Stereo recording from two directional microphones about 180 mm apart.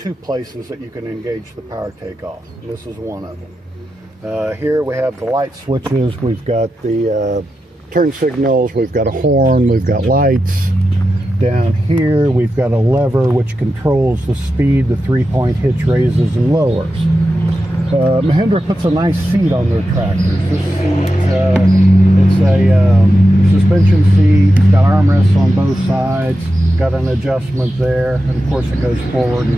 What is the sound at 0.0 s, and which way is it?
Speech, 20° right (ahead or behind).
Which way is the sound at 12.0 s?
25° right (ahead or behind).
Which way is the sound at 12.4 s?
10° right (ahead or behind).